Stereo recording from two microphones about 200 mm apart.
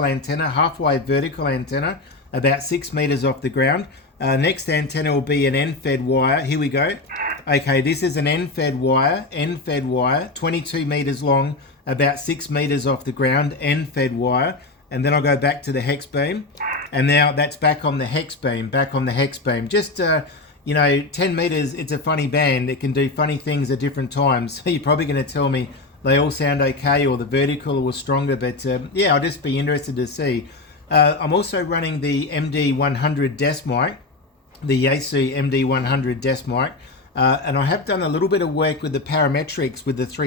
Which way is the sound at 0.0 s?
55° left (ahead or behind).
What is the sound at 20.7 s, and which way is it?
Speech, 60° left (ahead or behind).